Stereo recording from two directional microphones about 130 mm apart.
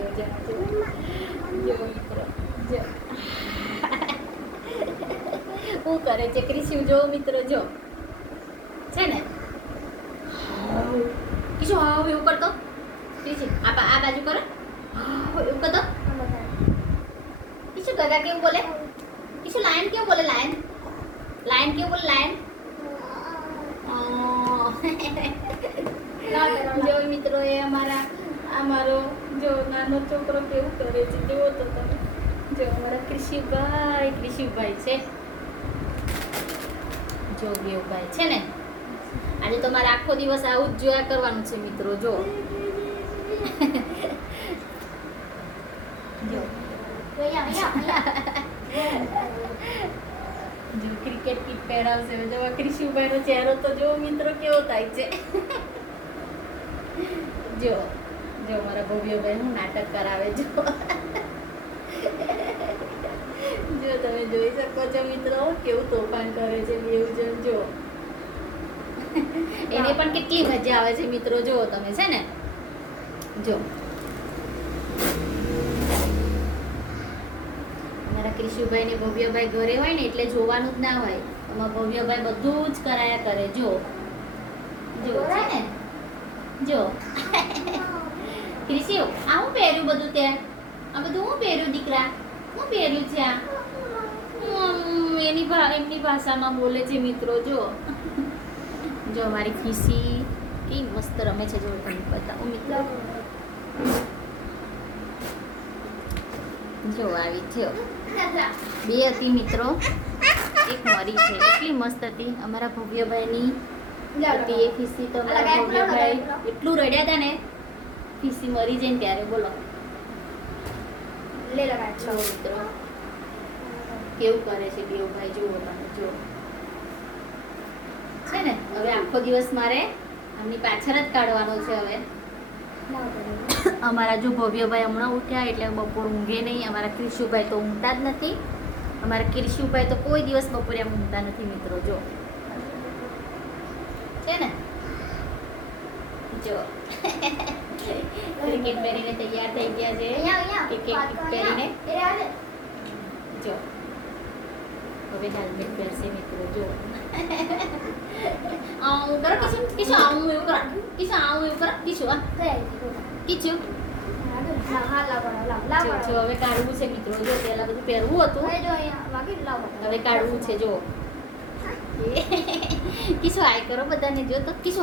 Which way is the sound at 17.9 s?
40° right (ahead or behind).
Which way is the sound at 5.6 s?
35° right (ahead or behind).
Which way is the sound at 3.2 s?
45° right (ahead or behind).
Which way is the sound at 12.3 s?
35° right (ahead or behind).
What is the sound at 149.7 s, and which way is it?
A woman's voice, 45° left (ahead or behind).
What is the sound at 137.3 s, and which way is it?
A woman's voice, 20° left (ahead or behind).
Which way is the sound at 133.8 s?
10° left (ahead or behind).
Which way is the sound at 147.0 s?
40° left (ahead or behind).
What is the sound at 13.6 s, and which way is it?
A woman's voice, 40° right (ahead or behind).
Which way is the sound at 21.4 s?
45° right (ahead or behind).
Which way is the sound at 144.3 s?
40° left (ahead or behind).